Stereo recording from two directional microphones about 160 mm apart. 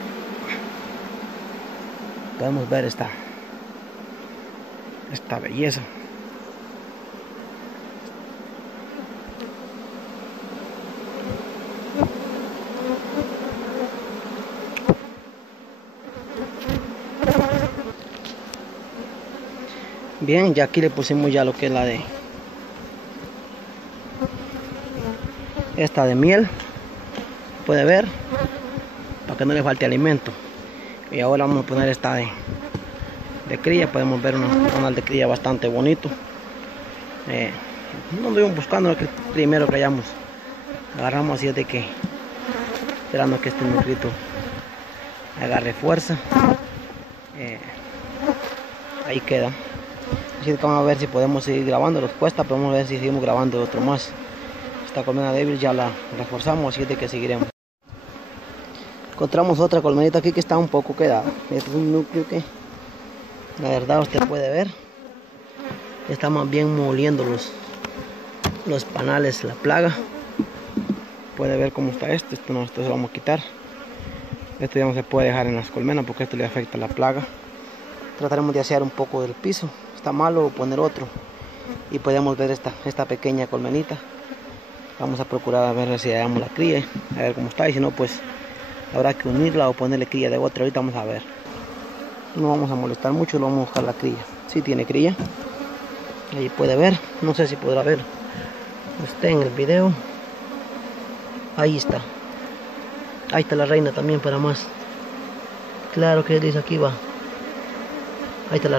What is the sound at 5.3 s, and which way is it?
Speech, 10° left (ahead or behind).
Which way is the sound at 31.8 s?
15° left (ahead or behind).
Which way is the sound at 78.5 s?
Centre (ahead or behind).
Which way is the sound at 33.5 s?
10° left (ahead or behind).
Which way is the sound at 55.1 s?
5° left (ahead or behind).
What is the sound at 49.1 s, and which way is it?
Speech, 5° left (ahead or behind).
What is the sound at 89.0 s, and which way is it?
Speech, 15° left (ahead or behind).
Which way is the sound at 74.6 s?
10° left (ahead or behind).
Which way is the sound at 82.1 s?
Centre (ahead or behind).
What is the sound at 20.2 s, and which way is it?
Speech, 5° left (ahead or behind).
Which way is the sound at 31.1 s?
10° right (ahead or behind).